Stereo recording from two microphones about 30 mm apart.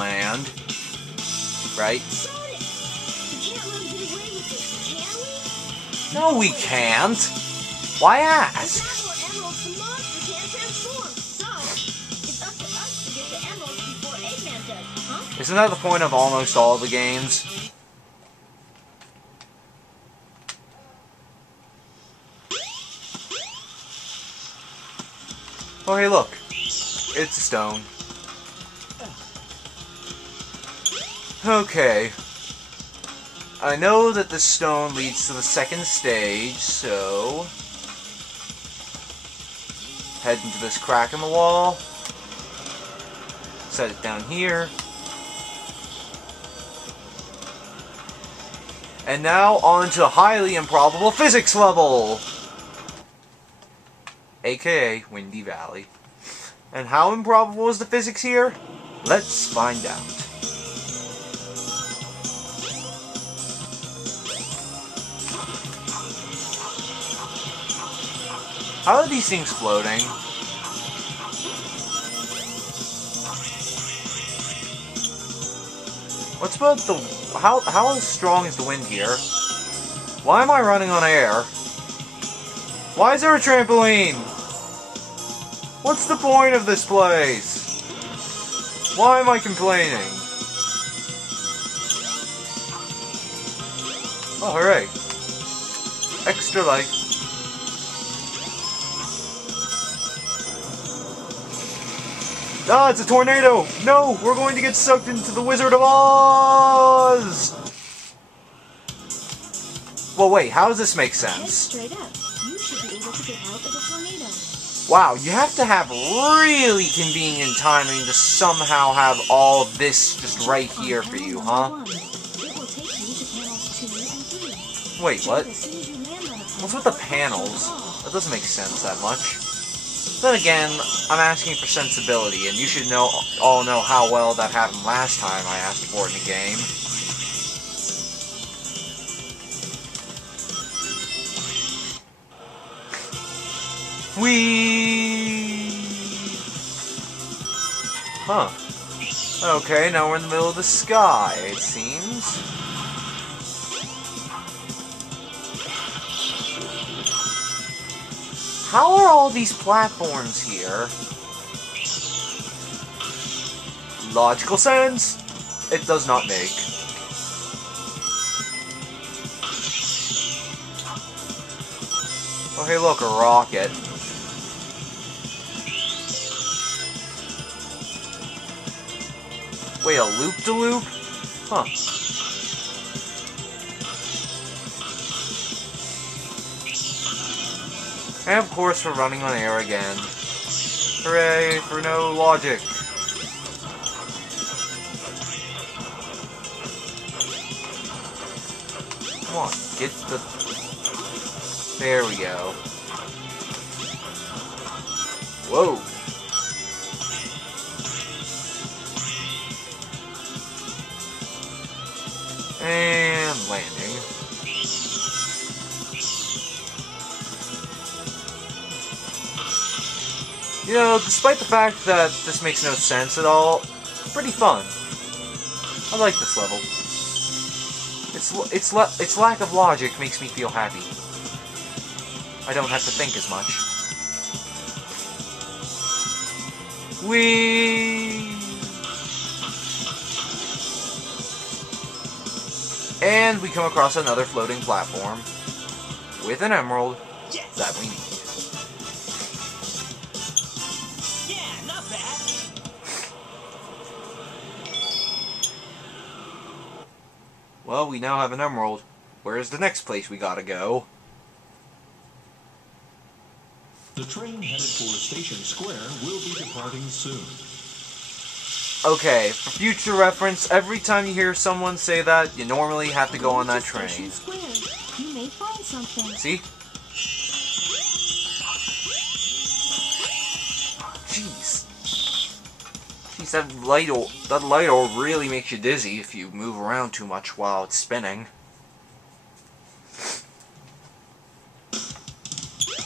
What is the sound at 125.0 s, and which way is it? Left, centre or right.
Speech, centre.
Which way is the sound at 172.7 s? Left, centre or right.
Centre.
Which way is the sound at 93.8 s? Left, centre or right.
Centre.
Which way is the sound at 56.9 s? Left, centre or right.
Centre.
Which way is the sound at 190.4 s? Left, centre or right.
Centre.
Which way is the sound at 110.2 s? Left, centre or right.
Centre.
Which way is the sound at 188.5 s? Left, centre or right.
Right.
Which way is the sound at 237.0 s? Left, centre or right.
Centre.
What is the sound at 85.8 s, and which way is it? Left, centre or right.
Speech, centre.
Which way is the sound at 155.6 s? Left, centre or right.
Centre.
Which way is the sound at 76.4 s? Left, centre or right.
Centre.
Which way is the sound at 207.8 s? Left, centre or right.
Centre.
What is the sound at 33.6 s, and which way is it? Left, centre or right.
Speech, centre.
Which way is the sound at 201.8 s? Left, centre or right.
Centre.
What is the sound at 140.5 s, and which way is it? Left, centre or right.
Music, centre.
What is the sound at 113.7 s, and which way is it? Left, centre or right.
Speech, centre.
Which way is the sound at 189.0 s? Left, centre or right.
Centre.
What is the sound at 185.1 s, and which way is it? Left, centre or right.
Music, centre.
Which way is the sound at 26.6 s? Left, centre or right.
Centre.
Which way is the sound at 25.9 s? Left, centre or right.
Centre.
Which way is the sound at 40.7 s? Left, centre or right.
Centre.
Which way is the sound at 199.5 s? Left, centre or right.
Centre.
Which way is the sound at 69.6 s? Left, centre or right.
Centre.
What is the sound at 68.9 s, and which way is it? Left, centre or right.
Speech, centre.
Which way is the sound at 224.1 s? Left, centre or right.
Centre.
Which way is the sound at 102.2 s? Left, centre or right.
Centre.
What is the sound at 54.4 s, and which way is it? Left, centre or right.
Speech, centre.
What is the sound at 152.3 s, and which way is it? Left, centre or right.
Music, centre.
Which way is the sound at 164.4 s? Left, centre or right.
Centre.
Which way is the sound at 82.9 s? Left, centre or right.
Centre.